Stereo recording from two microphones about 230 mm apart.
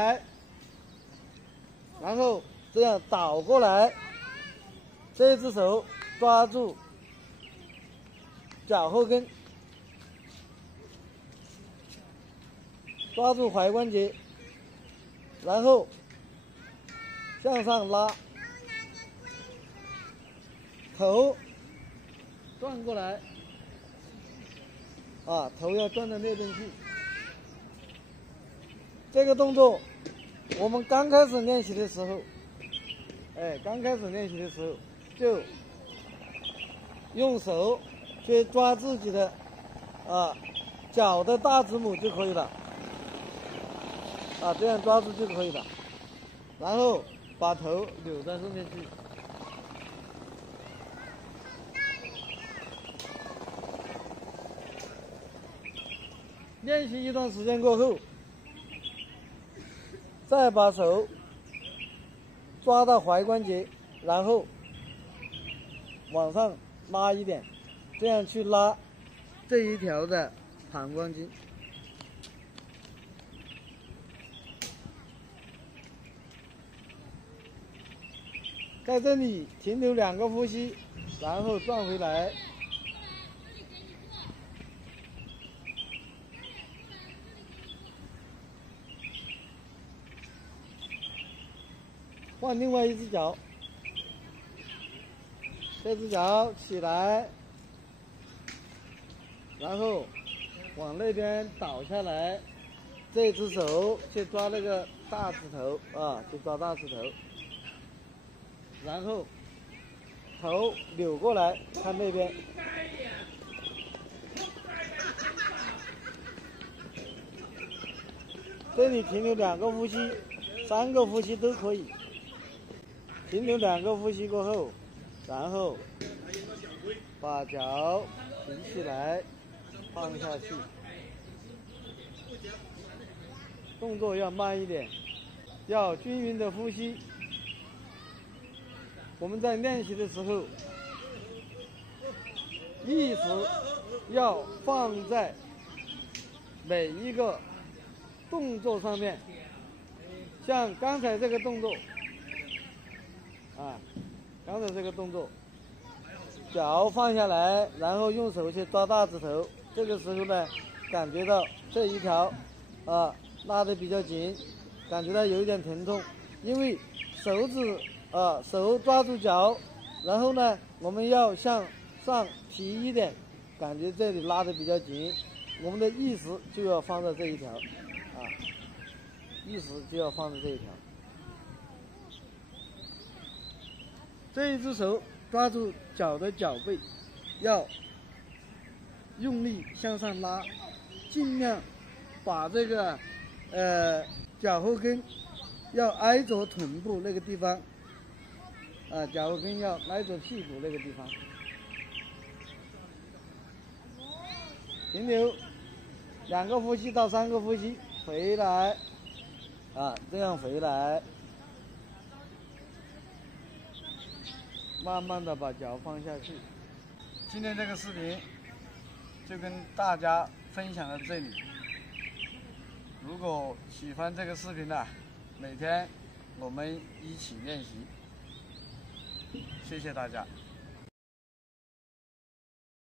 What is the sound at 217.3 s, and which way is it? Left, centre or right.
A man's voice, centre.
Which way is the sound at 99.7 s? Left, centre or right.
Centre.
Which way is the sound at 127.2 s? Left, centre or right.
Centre.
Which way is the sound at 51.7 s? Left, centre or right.
Left.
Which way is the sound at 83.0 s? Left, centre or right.
Left.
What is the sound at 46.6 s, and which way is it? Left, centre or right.
Speech, centre.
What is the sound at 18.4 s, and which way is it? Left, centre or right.
Music, left.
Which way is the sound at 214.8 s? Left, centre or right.
Centre.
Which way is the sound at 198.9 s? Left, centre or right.
Centre.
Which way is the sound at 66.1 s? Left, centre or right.
Centre.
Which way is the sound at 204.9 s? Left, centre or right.
Centre.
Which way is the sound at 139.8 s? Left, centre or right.
Centre.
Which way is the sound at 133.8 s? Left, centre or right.
Centre.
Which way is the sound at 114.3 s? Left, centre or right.
Right.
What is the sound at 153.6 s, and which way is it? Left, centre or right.
Speech, centre.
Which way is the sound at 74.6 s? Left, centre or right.
Right.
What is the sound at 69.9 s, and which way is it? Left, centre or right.
Speech, centre.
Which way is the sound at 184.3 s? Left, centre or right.
Centre.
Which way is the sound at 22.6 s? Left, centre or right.
Centre.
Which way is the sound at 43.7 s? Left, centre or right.
Centre.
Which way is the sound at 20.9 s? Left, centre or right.
Centre.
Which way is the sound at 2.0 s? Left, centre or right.
Centre.